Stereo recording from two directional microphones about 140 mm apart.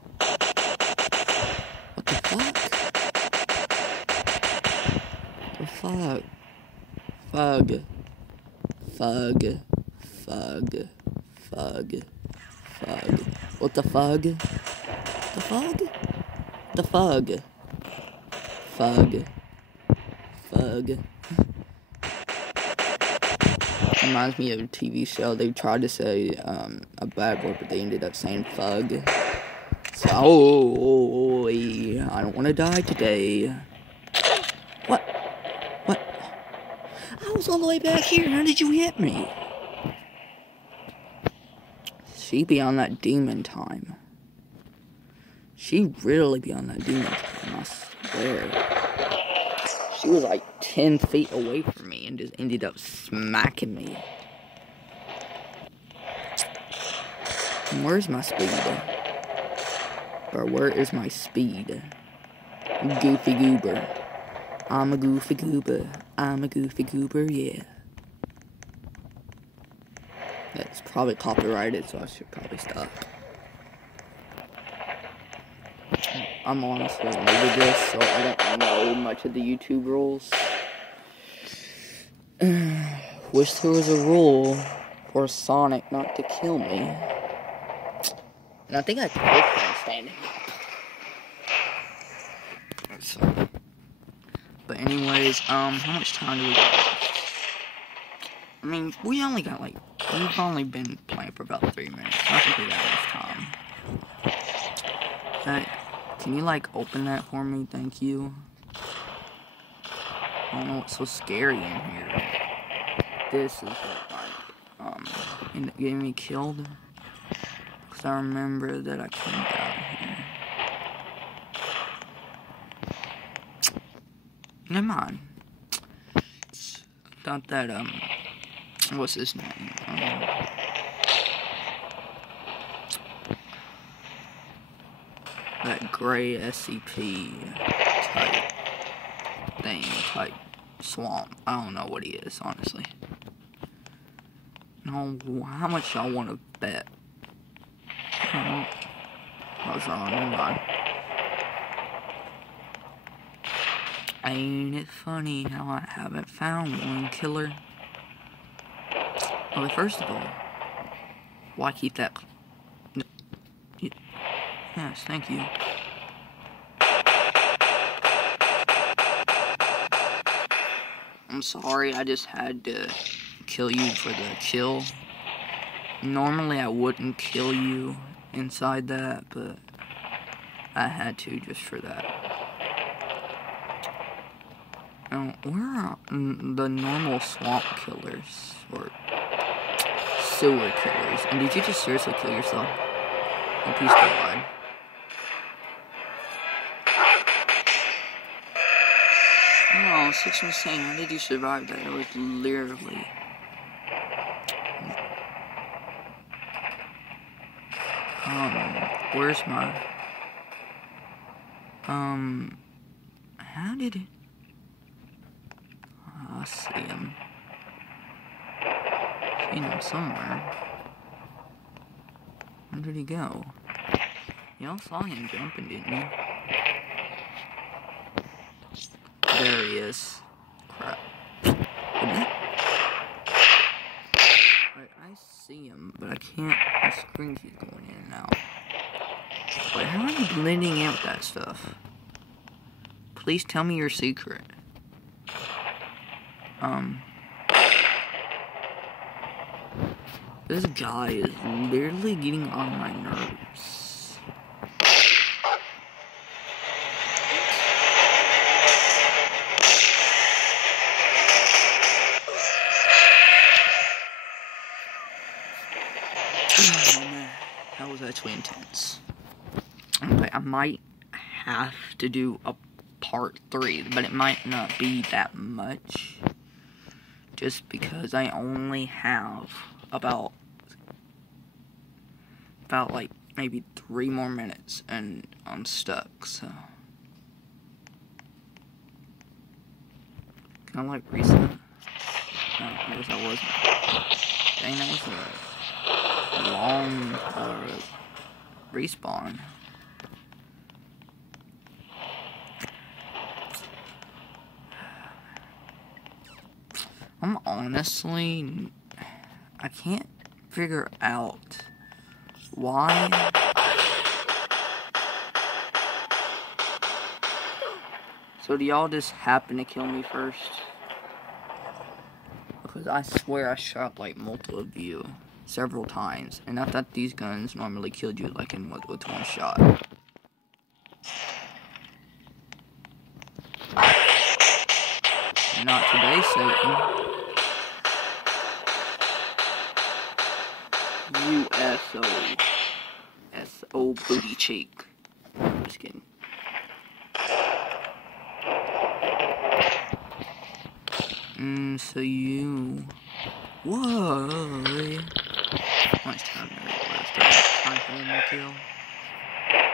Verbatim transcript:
What the fuck? The fuck? Fug. Fug. Fug. Fug. Fug. What the fug? The fug? The fug. Fug. Fug. Reminds me of a T V show. They tried to say um, a bad word, but they ended up saying fug. So, oh, I don't want to die today. What? What? I was all the way back here. How did you hit me? She be on that demon time. She really be on that demon time, I swear. She was like ten feet away from me and just ended up smacking me. Where's my speed? Or where is my speed? Goofy goober. I'm a goofy goober. I'm a goofy goober, yeah. That's probably copyrighted, so I should probably stop. I'm honestly new to this, so I don't know much of the YouTube rules. Wish there was a rule for Sonic not to kill me. And I think I killed him standing up. So. But anyways, um, how much time do we got? I mean, we only got like, we've only been playing for about three minutes. I think we got enough time. That, can you like open that for me? Thank you. I don't know what's so scary in here. This is what like, um, ended up getting me killed. Because I remember that I couldn't get out of here. Never mind. It's not that, um, what's his name? Um, that gray S C P type thing, type swamp. I don't know what he is, honestly. No, how much y'all want to bet? Oh, I was wrong, never mind. Ain't it funny how I haven't found one killer? Okay, first of all, why keep that? No. Yes, thank you. I'm sorry, I just had to kill you for the kill. Normally I wouldn't kill you inside that, but I had to just for that. Now, where are mm, the normal swamp killers? Or sewer killers? And did you just seriously kill yourself? Oh, please don't lie. Oh, such insane. How did you survive that? It was literally... Um, where's my... Um... How did it... Oh, I see him. I seen him somewhere. Where did he go? Y'all saw him jumping, didn't you? There he is. Crap. Wait, I see him, but I can't. My screen keeps going in and out. Wait, how are you blending in with that stuff? Please tell me your secret. Um. This guy is literally getting on my nerves. Oh man, that was actually intense. Okay, I might have to do a part three, but it might not be that much. Just because I only have about, about like maybe three more minutes and I'm stuck, so. Can I like reset? No, I guess I wasn't. Dang, that was a long uh, respawn. I'm honestly, I can't figure out why so do y'all just happen to kill me first? Because I swear I shot like multiple of you several times, and I thought these guns normally killed you like in with, with one shot. Not today, Satan. U S O. S O booty cheek. I'm just kidding. Mm, so you... Whoa! How much time there was? Time for one more kill?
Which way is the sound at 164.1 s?
45° left (ahead or behind).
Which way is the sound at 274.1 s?
35° left (ahead or behind).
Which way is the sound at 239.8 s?
10° right (ahead or behind).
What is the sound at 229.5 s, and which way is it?
Speech, 10° right (ahead or behind).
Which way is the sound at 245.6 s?
40° left (ahead or behind).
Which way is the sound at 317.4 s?
25° left (ahead or behind).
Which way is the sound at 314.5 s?
25° left (ahead or behind).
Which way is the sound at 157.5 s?
45° left (ahead or behind).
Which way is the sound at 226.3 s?
65° left (ahead or behind).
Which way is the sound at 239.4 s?
50° left (ahead or behind).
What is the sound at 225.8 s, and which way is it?
Speech, 40° left (ahead or behind).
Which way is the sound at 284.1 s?
Centre (ahead or behind).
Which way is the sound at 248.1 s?
45° left (ahead or behind).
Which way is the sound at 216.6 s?
40° left (ahead or behind).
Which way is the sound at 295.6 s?
45° left (ahead or behind).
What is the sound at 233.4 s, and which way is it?
Whip, 65° left (ahead or behind).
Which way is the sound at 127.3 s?
5° right (ahead or behind).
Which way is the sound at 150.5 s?
45° left (ahead or behind).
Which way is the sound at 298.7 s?
10° right (ahead or behind).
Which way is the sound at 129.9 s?
50° left (ahead or behind).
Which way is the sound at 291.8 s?
45° left (ahead or behind).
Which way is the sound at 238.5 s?
50° left (ahead or behind).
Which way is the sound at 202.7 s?
40° left (ahead or behind).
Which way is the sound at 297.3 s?
25° left (ahead or behind).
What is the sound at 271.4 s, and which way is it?
Speech, centre (ahead or behind).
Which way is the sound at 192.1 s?
35° left (ahead or behind).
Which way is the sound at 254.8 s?
35° left (ahead or behind).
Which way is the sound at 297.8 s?
40° left (ahead or behind).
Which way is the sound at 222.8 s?
5° right (ahead or behind).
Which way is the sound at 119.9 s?
45° left (ahead or behind).